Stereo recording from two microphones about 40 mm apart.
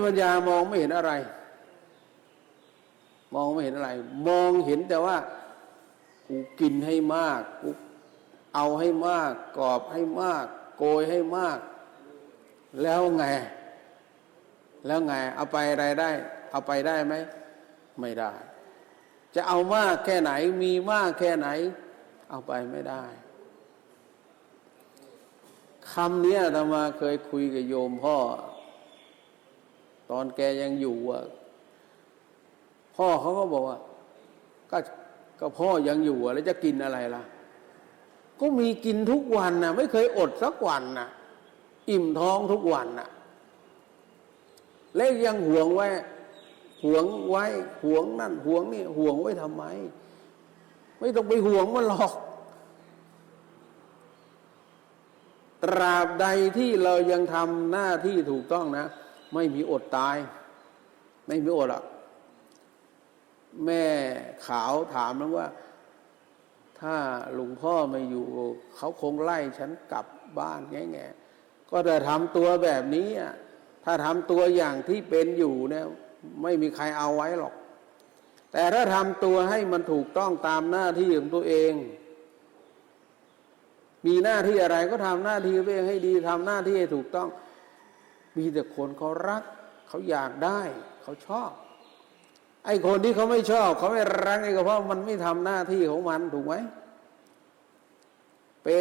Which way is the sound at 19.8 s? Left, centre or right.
Left.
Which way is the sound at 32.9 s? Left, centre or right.
Left.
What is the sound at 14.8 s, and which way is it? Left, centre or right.
A man's voice, left.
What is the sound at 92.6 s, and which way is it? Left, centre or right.
A man's voice, left.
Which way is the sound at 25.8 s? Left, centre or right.
Left.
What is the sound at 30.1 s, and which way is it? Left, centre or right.
A man's voice, left.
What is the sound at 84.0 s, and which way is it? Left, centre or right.
Speech, left.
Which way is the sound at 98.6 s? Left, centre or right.
Left.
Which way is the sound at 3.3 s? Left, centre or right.
Left.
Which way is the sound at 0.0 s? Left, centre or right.
Left.